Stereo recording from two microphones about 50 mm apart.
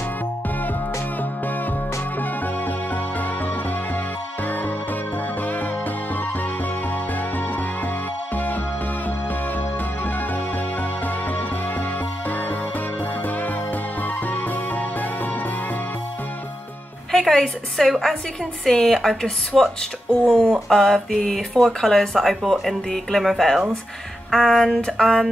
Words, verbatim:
Hey guys, so as you can see, I've just swatched all of the four colours that I bought in the Glimmer Veils, and um,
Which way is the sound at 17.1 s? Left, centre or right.
Centre.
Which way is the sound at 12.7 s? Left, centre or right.
Left.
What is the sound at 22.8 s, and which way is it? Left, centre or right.
A woman's voice, centre.